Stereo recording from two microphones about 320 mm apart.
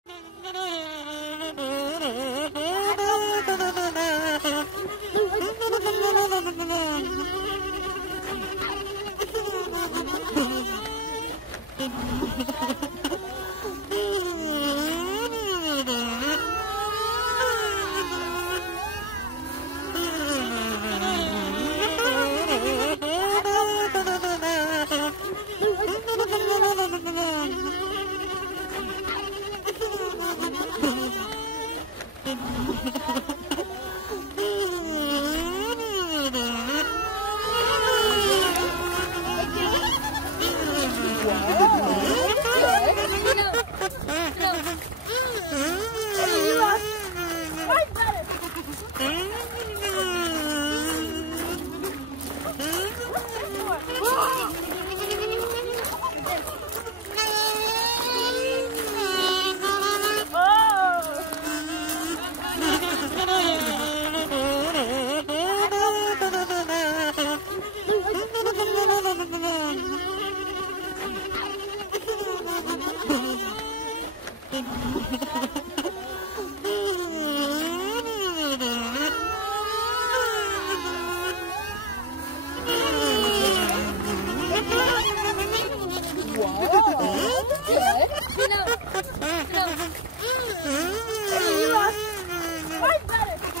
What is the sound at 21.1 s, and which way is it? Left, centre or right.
Motorboat, centre.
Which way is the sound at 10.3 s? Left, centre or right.
Centre.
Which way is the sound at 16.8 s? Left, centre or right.
Centre.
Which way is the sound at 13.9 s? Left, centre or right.
Left.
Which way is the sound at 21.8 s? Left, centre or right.
Centre.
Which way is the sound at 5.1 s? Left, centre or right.
Centre.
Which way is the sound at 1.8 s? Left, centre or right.
Centre.